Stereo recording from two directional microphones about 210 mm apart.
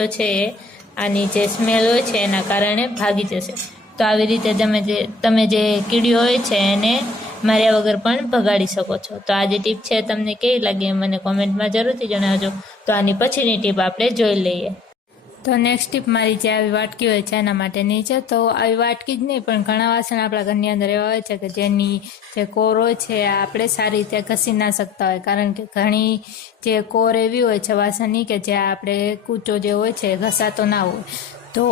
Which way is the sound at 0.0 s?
5° left (ahead or behind).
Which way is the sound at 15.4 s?
55° left (ahead or behind).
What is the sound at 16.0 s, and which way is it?
A woman's voice, 55° left (ahead or behind).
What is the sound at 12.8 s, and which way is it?
Speech, 10° left (ahead or behind).